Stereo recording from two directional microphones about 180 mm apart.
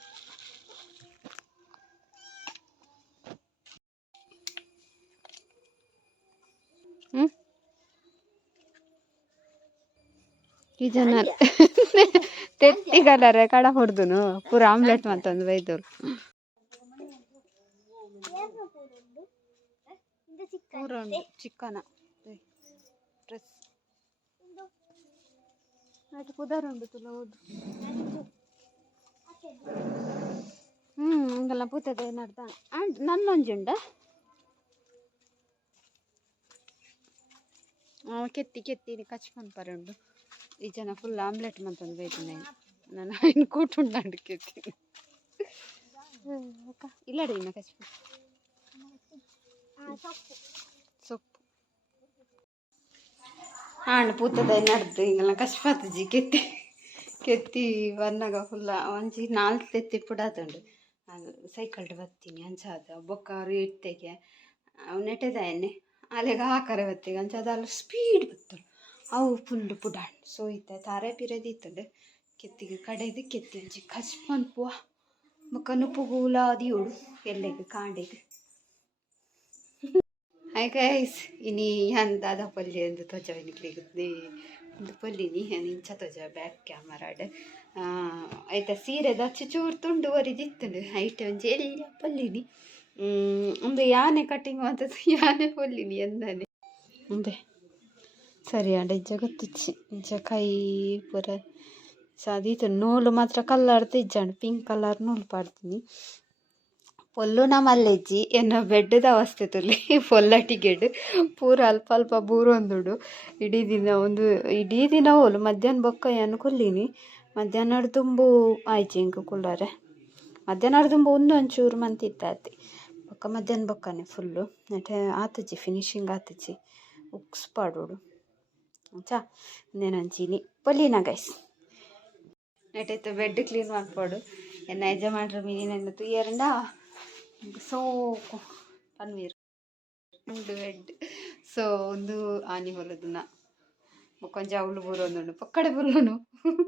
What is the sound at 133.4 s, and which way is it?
Speech, 15° left (ahead or behind).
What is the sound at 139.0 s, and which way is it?
Speech, 10° left (ahead or behind).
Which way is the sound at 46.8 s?
5° right (ahead or behind).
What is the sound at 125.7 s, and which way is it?
Speech, 10° left (ahead or behind).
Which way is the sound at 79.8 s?
5° left (ahead or behind).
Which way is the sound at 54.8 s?
10° left (ahead or behind).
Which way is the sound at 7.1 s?
10° right (ahead or behind).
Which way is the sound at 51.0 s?
Centre (ahead or behind).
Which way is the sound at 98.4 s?
10° left (ahead or behind).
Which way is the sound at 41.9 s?
Centre (ahead or behind).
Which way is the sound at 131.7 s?
10° left (ahead or behind).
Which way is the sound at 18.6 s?
40° left (ahead or behind).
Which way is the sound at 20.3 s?
60° left (ahead or behind).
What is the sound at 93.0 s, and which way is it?
Speech, 10° left (ahead or behind).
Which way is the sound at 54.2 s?
5° right (ahead or behind).